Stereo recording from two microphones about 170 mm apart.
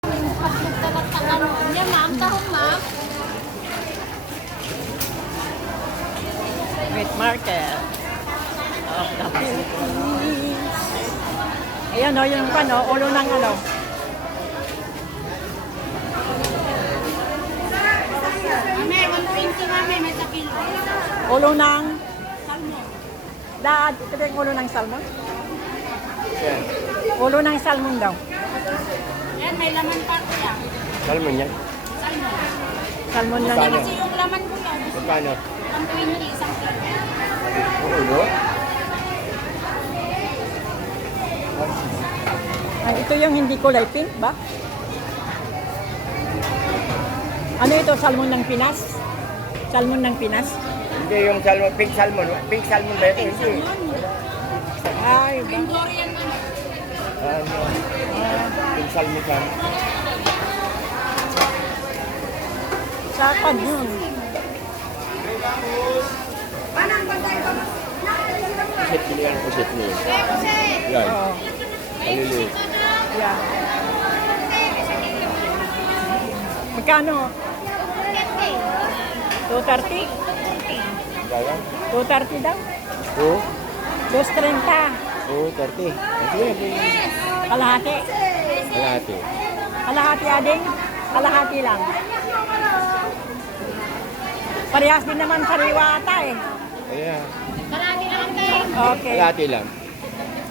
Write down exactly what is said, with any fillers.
Pagdalat ang ano. Yan ma'am, tahong ma'am. Meat market of the Philippines. Ayan o, yung ano, ulo ng ano. Mami, one twenty mami, may sa kilo. Ulo ng? Salmon. Dad, ito yung ulo ng salmon? Yeah. Ulo ng salmon daw. Yan, may laman pa ko yan. Salmon yan? Salmon. Salmon lang. Kasi yung laman ko yan. Magkano? one twenty, isang kilo. Ulo? Ay, ito yung hindi kulay pink ba? Ano ito? Salmon ng Pinas? Salmon ng Pinas? Hindi, yung salmon, pink salmon. Pink salmon ba ito? Hindi. Ay, ba? Ano? Pink salmon ka. Sakan yun. Pusit ini yang pusit ni. Ya. Oh. Ini. Ya. Magkano? two thirty. two thirty daw? Oo. two thirty. Oo, thirty. Kalahati. Kalahati. Kalahati ading? Kalahati lang. Parehas din naman sariwa ata eh. Yeah. Kalahati lang kayo. Okay. Kalahati lang.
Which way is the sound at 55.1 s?
45° left (ahead or behind).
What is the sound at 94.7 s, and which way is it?
Speech, 40° left (ahead or behind).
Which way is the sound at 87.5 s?
35° left (ahead or behind).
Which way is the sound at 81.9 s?
40° left (ahead or behind).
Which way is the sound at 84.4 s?
35° left (ahead or behind).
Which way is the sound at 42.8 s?
25° left (ahead or behind).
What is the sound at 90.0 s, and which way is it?
Speech, 35° left (ahead or behind).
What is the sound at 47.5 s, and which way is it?
Speech, 25° left (ahead or behind).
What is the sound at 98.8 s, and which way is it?
Speech, 35° left (ahead or behind).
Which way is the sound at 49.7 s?
45° left (ahead or behind).